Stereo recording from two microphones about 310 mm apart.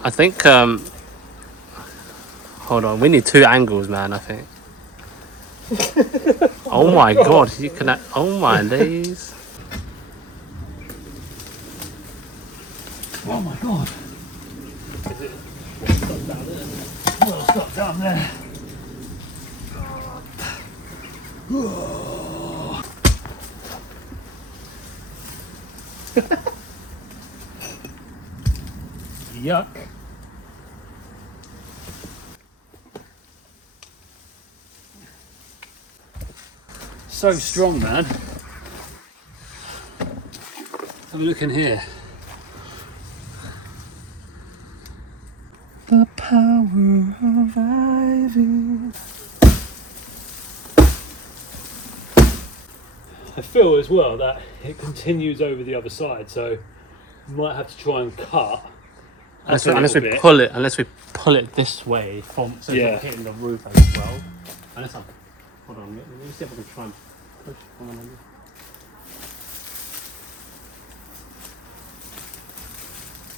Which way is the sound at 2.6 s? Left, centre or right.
Centre.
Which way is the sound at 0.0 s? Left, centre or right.
Centre.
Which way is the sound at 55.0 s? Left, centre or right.
Centre.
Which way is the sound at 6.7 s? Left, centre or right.
Centre.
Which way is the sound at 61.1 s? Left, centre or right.
Centre.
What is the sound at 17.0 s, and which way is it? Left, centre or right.
Stir, centre.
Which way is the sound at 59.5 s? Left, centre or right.
Centre.